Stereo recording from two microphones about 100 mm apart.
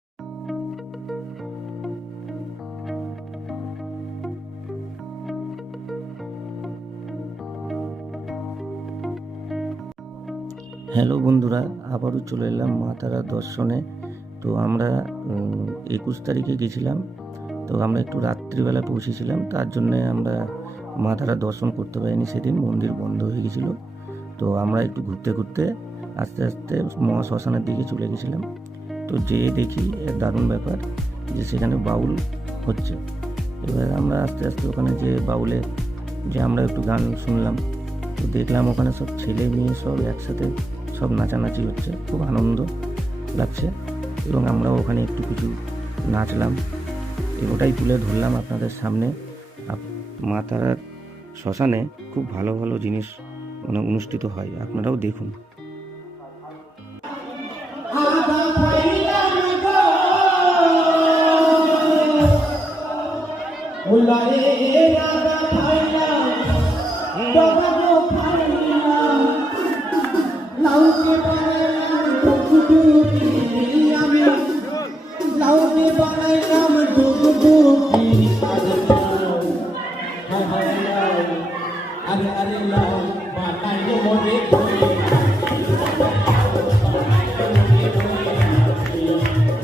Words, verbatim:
Hello বন্ধুরা, আবারও চলে এলাম মা তারা দর্শনে। তো আমরা একুশ তারিখে গেছিলাম, তো আমরা একটু রাত্রিবেলা পৌঁছেছিলাম, তার জন্যে আমরা মা তারা দর্শন করতে পারিনি। সেদিন মন্দির বন্ধ হয়ে গেছিল। তো আমরা একটু ঘুরতে ঘুরতে আস্তে আস্তে মহা শ্মশানের দিকে চলে গেছিলাম। তো যেয়ে দেখি দারুণ ব্যাপার যে সেখানে বাউল হচ্ছে। এবার আমরা আস্তে আস্তে ওখানে যে বাউলে যে আমরা একটু গান শুনলাম, তো দেখলাম ওখানে সব ছেলে মেয়ে সব একসাথে সব নাচানাচি হচ্ছে, খুব আনন্দ লাগছে এবং আমরাও ওখানে একটু কিছু নাচলাম। ওটাই তুলে ধরলাম আপনাদের সামনে। মা তারার শ্মশানে খুব ভালো ভালো জিনিস মানে অনুষ্ঠিত হয়, আপনারাও দেখুন। अरे अरे लाओ बाटाइए मोरे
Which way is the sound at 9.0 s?
Centre (ahead or behind).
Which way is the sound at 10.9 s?
40° right (ahead or behind).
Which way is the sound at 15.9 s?
30° right (ahead or behind).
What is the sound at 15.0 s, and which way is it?
Speech, centre (ahead or behind).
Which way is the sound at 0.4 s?
Centre (ahead or behind).